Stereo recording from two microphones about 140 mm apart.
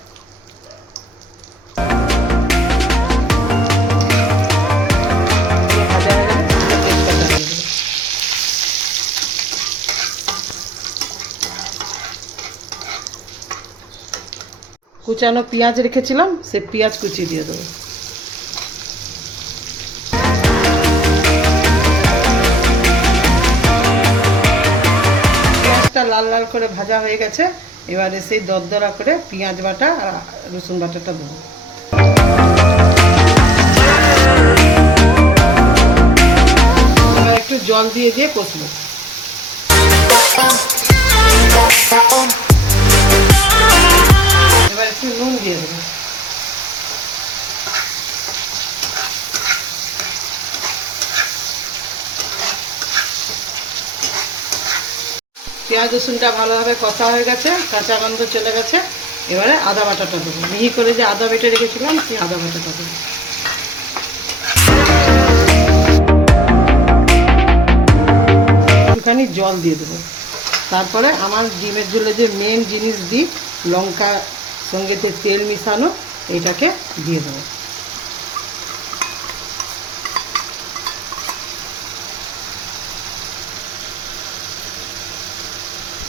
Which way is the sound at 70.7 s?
35° right (ahead or behind).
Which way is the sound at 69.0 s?
55° right (ahead or behind).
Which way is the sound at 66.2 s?
Centre (ahead or behind).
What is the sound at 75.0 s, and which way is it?
Speech, 45° right (ahead or behind).